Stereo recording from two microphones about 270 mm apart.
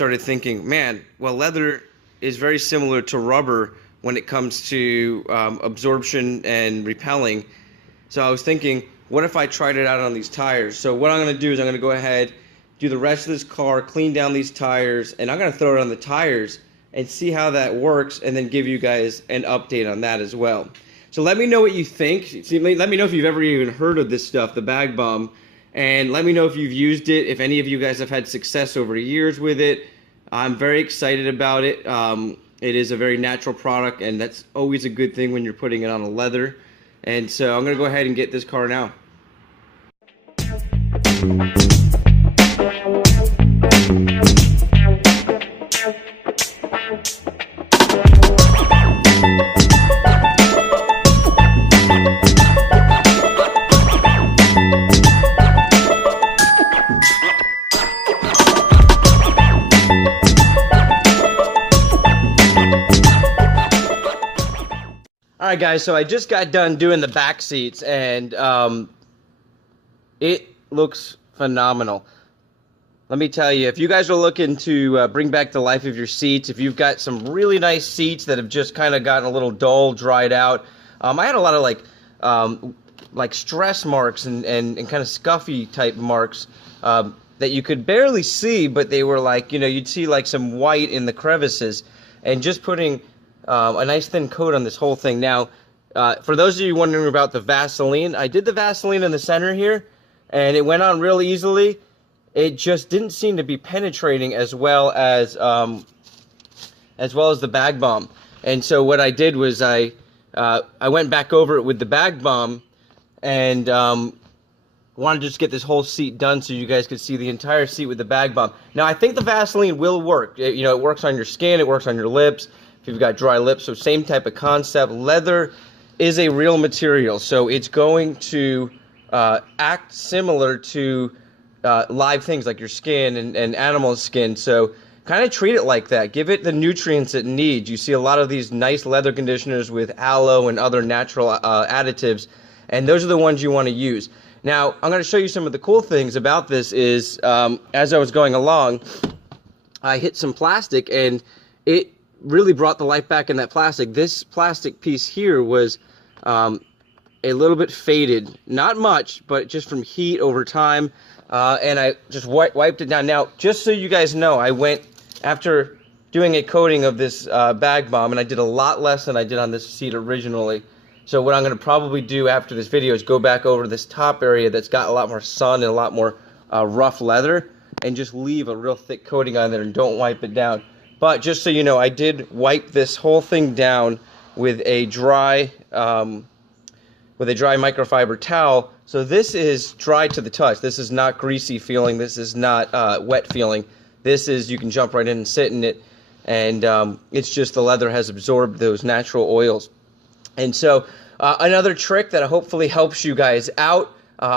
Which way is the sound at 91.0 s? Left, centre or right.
Centre.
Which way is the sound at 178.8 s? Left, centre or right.
Centre.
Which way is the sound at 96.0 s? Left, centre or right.
Centre.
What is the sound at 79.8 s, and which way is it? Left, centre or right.
Speech, centre.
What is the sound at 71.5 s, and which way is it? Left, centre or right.
Speech, centre.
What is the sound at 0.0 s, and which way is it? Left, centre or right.
A man's voice, right.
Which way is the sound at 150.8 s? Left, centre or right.
Centre.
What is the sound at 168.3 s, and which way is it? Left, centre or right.
Speech, centre.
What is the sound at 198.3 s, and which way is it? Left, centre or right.
Speech, centre.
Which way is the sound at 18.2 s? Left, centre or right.
Right.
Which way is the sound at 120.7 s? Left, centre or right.
Centre.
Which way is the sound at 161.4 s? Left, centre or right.
Centre.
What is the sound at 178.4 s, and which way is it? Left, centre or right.
Speech, centre.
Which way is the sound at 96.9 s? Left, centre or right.
Centre.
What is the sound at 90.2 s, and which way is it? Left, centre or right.
Speech, centre.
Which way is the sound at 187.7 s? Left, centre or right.
Centre.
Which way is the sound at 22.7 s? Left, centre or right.
Right.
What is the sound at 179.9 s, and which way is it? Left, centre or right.
Speech, centre.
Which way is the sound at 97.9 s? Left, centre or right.
Centre.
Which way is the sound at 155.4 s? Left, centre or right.
Centre.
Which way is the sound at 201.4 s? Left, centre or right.
Centre.